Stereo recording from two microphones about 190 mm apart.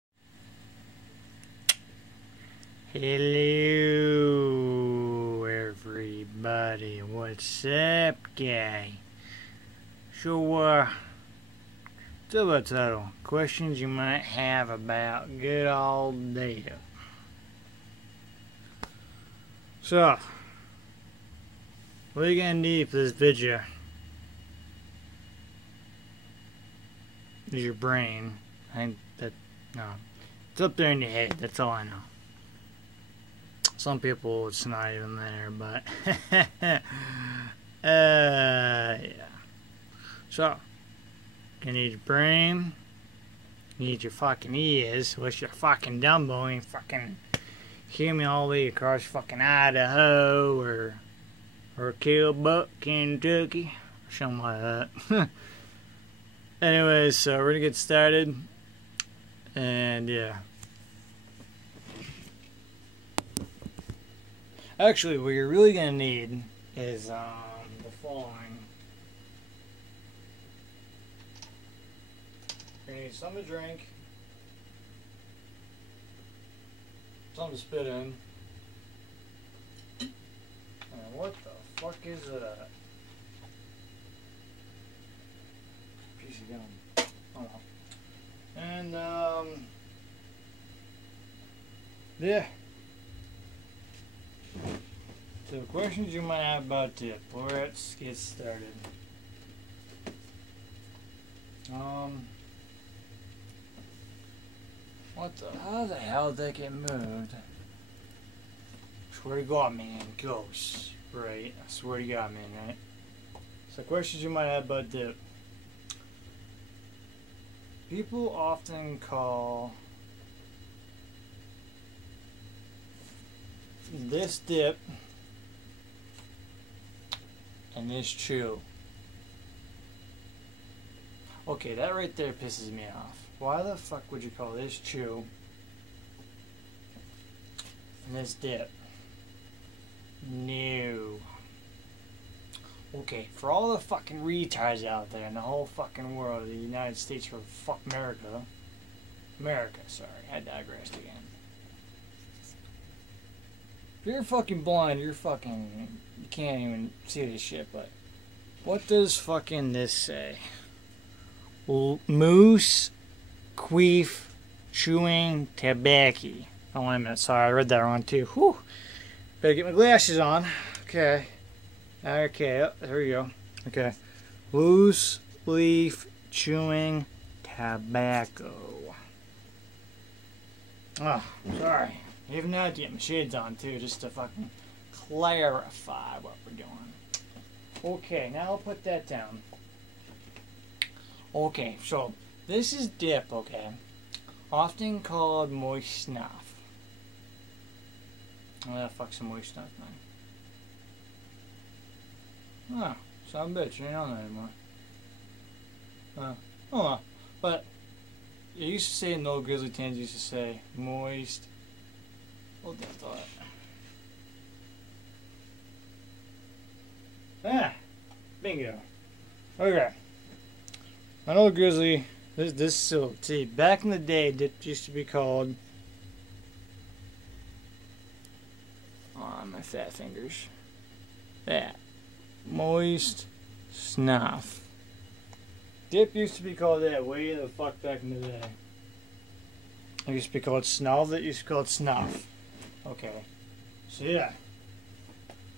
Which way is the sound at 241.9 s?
35° right (ahead or behind).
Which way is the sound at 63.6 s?
35° right (ahead or behind).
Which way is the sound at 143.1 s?
20° right (ahead or behind).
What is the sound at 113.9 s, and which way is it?
Speech, 25° right (ahead or behind).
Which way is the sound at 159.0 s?
5° right (ahead or behind).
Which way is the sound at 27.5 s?
15° right (ahead or behind).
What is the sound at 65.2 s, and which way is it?
Speech, 10° right (ahead or behind).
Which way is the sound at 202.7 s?
20° right (ahead or behind).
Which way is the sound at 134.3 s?
20° right (ahead or behind).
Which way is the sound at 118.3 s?
25° right (ahead or behind).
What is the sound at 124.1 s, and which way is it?
Speech, 25° right (ahead or behind).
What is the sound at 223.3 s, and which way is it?
Speech, centre (ahead or behind).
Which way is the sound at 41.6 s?
15° right (ahead or behind).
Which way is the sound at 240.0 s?
5° left (ahead or behind).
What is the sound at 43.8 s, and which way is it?
Speech, 15° right (ahead or behind).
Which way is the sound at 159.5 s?
10° left (ahead or behind).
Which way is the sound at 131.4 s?
20° right (ahead or behind).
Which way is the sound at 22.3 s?
10° right (ahead or behind).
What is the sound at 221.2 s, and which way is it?
A man's voice, 5° left (ahead or behind).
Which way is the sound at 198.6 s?
25° right (ahead or behind).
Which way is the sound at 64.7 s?
5° left (ahead or behind).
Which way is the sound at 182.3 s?
20° right (ahead or behind).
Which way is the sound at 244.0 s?
30° right (ahead or behind).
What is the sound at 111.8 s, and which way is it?
Speech, 20° right (ahead or behind).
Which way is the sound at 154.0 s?
35° right (ahead or behind).